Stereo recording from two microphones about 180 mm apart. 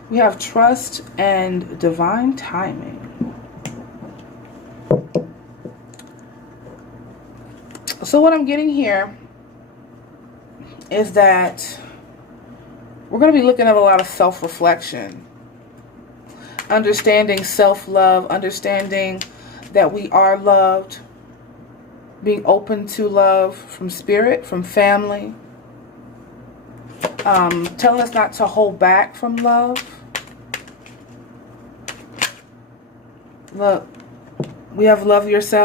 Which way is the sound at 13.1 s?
55° left (ahead or behind).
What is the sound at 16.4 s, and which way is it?
Speech, 55° left (ahead or behind).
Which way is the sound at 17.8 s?
55° left (ahead or behind).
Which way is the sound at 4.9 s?
10° left (ahead or behind).